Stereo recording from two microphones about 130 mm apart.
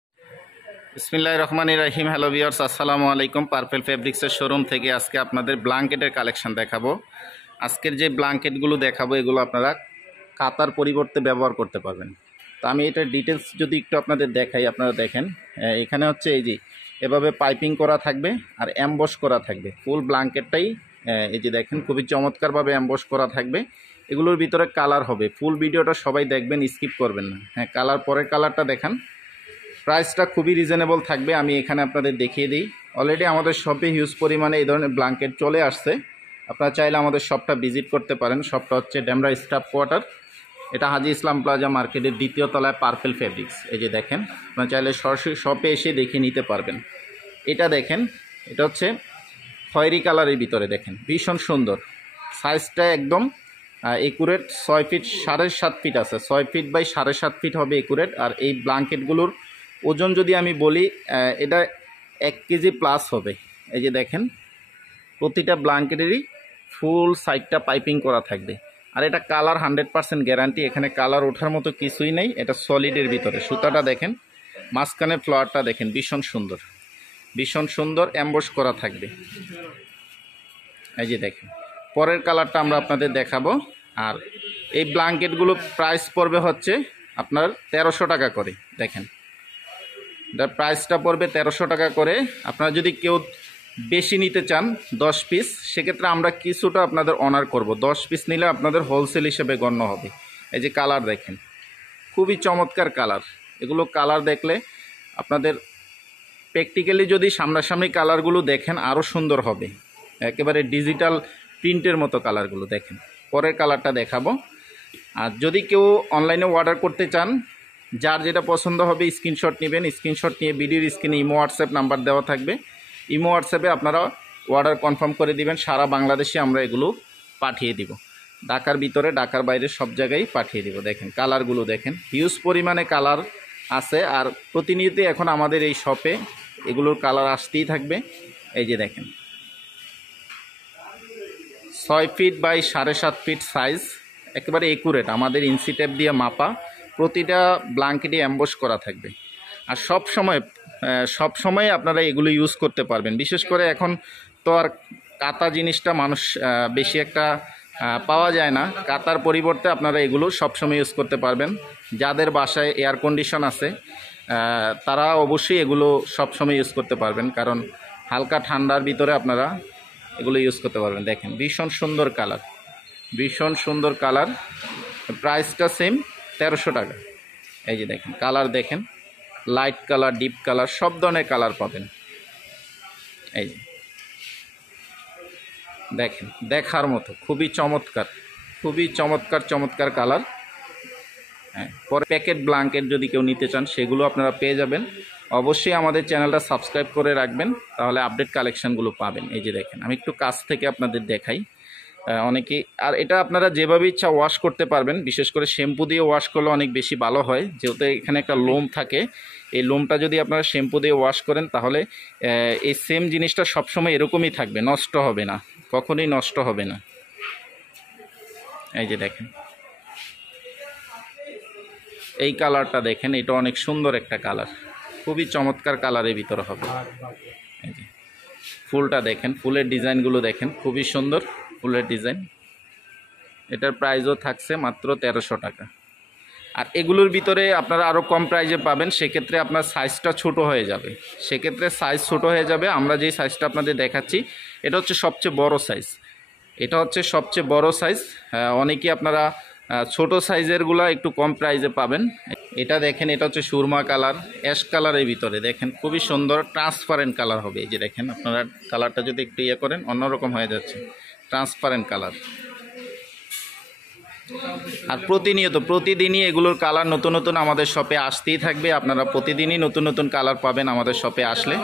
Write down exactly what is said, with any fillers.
बिस्मिल्लाहिर्रहमानिर्रहीम। Hello viewers, আসসালামু আলাইকুম। পার্পল ফেব্রিক্সের শোরুম থেকে আজকে আপনাদের ব্ল্যাঙ্কেটের কালেকশন দেখাবো। আজকের যে ব্ল্যাঙ্কেটগুলো দেখাবো এগুলো আপনারা কাতার পরিবর্তে ব্যবহার করতে পারবেন। তো আমি এটার ডিটেলস যদি একটু আপনাদের দেখাই, আপনারা দেখেন এখানে হচ্ছে এই যে এভাবে পাইপিং করা থাকবে আর এমবস করা থাকবে। ফুল ব্ল্যাঙ্কেটটাই এই যে দেখেন খুবই চমৎকারভাবে এমবস করা থাকবে। এগুলোর ভিতরে কালার হবে। ফুল ভিডিওটা সবাই দেখবেন, স্কিপ করবেন না। হ্যাঁ, কালার পরের কালারটা দেখান। প্রাইসটা খুবই রিজনেবল থাকবে। আমি এখানে আপনাদের দেখিয়ে দিই। অলরেডি আমাদের শপে হিউজ পরিমাণে এই ধরনের ব্ল্যাঙ্কেট চলে আসছে। আপনারা চাইলে আমাদের শপটা ভিজিট করতে পারেন। শপটা হচ্ছে ডেমরা স্টাফ কোয়ার্টার। এটা হাজি ইসলাম প্লাজা মার্কেটের দ্বিতীয় তলায় পার্পল ফেব্রিক্স। এই যে দেখেন, আপনারা চাইলে সরাসরি শপে এসে দেখে নিতে পারবেন। এটা দেখেন, এটা হচ্ছে খয়েরি কালারের ভিতরে দেখেন, ভীষণ সুন্দর। সাইজটা একদম একুরেট, ছয় ফিট সাড়ে সাত ফিট আছে, ছয় ফিট বাই সাড়ে সাত ফিট হবে একুরেট। আর এই ব্ল্যাঙ্কেটগুলোর ওজন যদি আমি বলি, এটা এক কেজি প্লাস হবে। এই যে দেখেন, প্রতিটা ব্ল্যাঙ্কেটেরই ফুল সাইডটা পাইপিং করা থাকবে। আর এটা কালার হান্ড্রেড পার্সেন্ট গ্যারান্টি। এখানে কালার ওঠার মতো কিছুই নেই। এটা সলিডের ভিতরে। সুতাটা দেখেন, মাঝখানে ফ্লাওয়ারটা দেখেন, ভীষণ সুন্দর, ভীষণ সুন্দর এমবস করা থাকবে। এই যে দেখেন, পরের কালারটা আমরা আপনাদের দেখাবো। আর এই ব্ল্যাঙ্কেটগুলো প্রাইস পড়বে হচ্ছে আপনার তেরোশো টাকা করে। দেখেন, এটার প্রাইসটা পড়বে তেরোশো টাকা করে। আপনারা যদি কেউ বেশি নিতে চান দশ পিস, সেক্ষেত্রে আমরা কিছুটা আপনাদের অনার করব। দশ পিস নিলে আপনাদের হোলসেল হিসেবে গণ্য হবে। এই যে কালার দেখেন, খুবই চমৎকার কালার। এগুলো কালার দেখলে আপনাদের প্র্যাকটিক্যালি যদি সামনাসামনি কালারগুলো দেখেন আরও সুন্দর হবে। একেবারে ডিজিটাল প্রিন্টের মতো কালারগুলো দেখেন। পরের কালারটা দেখাবো। আর যদি কেউ অনলাইনে অর্ডার করতে চান, যার যেটা পছন্দ হবে স্ক্রিনশট নেবেন। স্ক্রিনশট নিয়ে ভিডিওর স্ক্রিনে ইমো হোয়াটসঅ্যাপ নাম্বার দেওয়া থাকবে। ইমো হোয়াটসঅ্যাপে আপনারা অর্ডার কনফার্ম করে দিবেন। সারা বাংলাদেশে আমরা এগুলো পাঠিয়ে দিব। ঢাকার ভিতরে, ঢাকার বাইরে সব জায়গায় পাঠিয়ে দিব। দেখেন কালারগুলো দেখেন, হিউজ পরিমাণে কালার আছে। আর প্রতিনিয়ত এখন আমাদের এই শপে এগুলোর কালার আসতেই থাকবে। এই যে দেখেন, ছয় ফিট বাই সাড়ে সাত ফিট সাইজ, একেবারে একুরেট। আমাদের ইঞ্চি টেপ দিয়ে মাপা, প্রতিটা ব্ল্যাঙ্কেটে এমবস করা থাকবে। আর সব সময় সব সময় আপনারা এগুলো ইউজ করতে পারবেন। বিশেষ করে এখন তো আর কাতা জিনিসটা মানুষ বেশি একটা পাওয়া যায় না। কাতার পরিবর্তে আপনারা এগুলো সবসময় ইউজ করতে পারবেন। যাদের বাসায় এয়ার কন্ডিশন আছে তারা অবশ্যই এগুলো সবসময় ইউজ করতে পারবেন, কারণ হালকা ঠান্ডার ভিতরে আপনারা এগুলো ইউজ করতে পারবেন। দেখেন ভীষণ সুন্দর কালার, ভীষণ সুন্দর কালার। প্রাইসটা সেম তেরোশো টাকা। এই যে দেখেন কালার দেখেন, লাইট কালার, ডিপ কালার, সব ধরনের কালার পাবেন। এই যে দেখেন, দেখার মতো, খুবই চমৎকার, খুবই চমৎকার চমৎকার কালার। হ্যাঁ, পরে প্যাকেট ব্ল্যাঙ্কেট যদি কেউ নিতে চান সেগুলো আপনারা পেয়ে যাবেন। অবশ্যই আমাদের চ্যানেলটা সাবস্ক্রাইব করে রাখবেন, তাহলে আপডেট কালেকশানগুলো পাবেন। এই যে দেখেন, আমি একটু কাছ থেকে আপনাদের দেখাই। অনেকেই আর এটা আপনারা যেভাবে ইচ্ছা ওয়াশ করতে পারবেন। বিশেষ করে শ্যাম্পু দিয়ে ওয়াশ করলে অনেক বেশি ভালো হয়, যেহেতু এখানে একটা লোম থাকে। এই লোমটা যদি আপনারা শ্যাম্পু দিয়ে ওয়াশ করেন তাহলে এই সেম জিনিসটা সবসময় এরকমই থাকবে, নষ্ট হবে না, কখনোই নষ্ট হবে না। এই যে দেখেন, এই কালারটা দেখেন, এটা অনেক সুন্দর একটা কালার, খুবই চমৎকার কালারের ভিতরে হবে। এই যে ফুলটা দেখেন, ফুলের ডিজাইনগুলো দেখেন, খুবই সুন্দর ফুলের ডিজাইন। এটার প্রাইসও থাকছে মাত্র তেরোশো টাকা। আর এগুলোর ভিতরে আপনারা আরও কম প্রাইজে পাবেন। সেক্ষেত্রে আপনার সাইজটা ছোট হয়ে যাবে, সেক্ষেত্রে সাইজ ছোট হয়ে যাবে। আমরা যেই সাইজটা আপনাদের দেখাচ্ছি এটা হচ্ছে সবচেয়ে বড় সাইজ। এটা হচ্ছে সবচেয়ে বড় সাইজ। অনেকেই আপনারা ছোট সাইজেরগুলো একটু কম প্রাইজে পাবেন। এটা দেখেন, এটা হচ্ছে সুরমা কালার, অ্যাশ কালারের ভিতরে দেখেন, খুবই সুন্দর ট্রান্সপারেন্ট কালার হবে। এই যে দেখেন, আপনারা কালারটা যদি একটু ইয়ে করেন অন্যরকম হয়ে যাচ্ছে, ট্রান্সপারেন্ট কালার। আর প্রতিনিয়ত প্রতিদিনই এগুলোর কালার নতুন নতুন আমাদের শপে আসতেই থাকবে। আপনারা প্রতিদিনই নতুন নতুন কালার পাবেন আমাদের শপে আসলে।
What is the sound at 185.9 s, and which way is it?
A man's voice, 5° right (ahead or behind).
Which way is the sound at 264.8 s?
5° right (ahead or behind).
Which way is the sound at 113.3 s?
5° right (ahead or behind).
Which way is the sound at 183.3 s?
5° right (ahead or behind).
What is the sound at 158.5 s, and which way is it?
A man's voice, 5° right (ahead or behind).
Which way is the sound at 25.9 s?
5° right (ahead or behind).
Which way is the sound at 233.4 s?
10° right (ahead or behind).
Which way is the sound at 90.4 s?
5° right (ahead or behind).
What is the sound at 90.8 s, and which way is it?
Speech, 5° right (ahead or behind).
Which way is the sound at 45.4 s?
10° right (ahead or behind).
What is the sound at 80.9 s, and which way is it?
A man's voice, 5° right (ahead or behind).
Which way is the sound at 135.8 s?
10° right (ahead or behind).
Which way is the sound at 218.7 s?
Centre (ahead or behind).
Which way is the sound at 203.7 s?
10° right (ahead or behind).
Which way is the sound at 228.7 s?
5° right (ahead or behind).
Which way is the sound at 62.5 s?
25° right (ahead or behind).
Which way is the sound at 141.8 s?
5° right (ahead or behind).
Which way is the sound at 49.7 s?
10° right (ahead or behind).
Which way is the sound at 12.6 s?
15° right (ahead or behind).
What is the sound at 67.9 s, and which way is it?
A man's voice, 10° right (ahead or behind).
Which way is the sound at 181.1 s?
5° right (ahead or behind).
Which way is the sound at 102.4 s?
15° right (ahead or behind).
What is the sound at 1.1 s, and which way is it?
A man's voice, centre (ahead or behind).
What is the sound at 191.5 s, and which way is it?
A man's voice, 5° right (ahead or behind).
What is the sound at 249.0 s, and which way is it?
A man's voice, 5° right (ahead or behind).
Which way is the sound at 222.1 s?
Centre (ahead or behind).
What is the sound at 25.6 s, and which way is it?
Speech, 20° right (ahead or behind).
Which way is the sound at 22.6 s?
15° right (ahead or behind).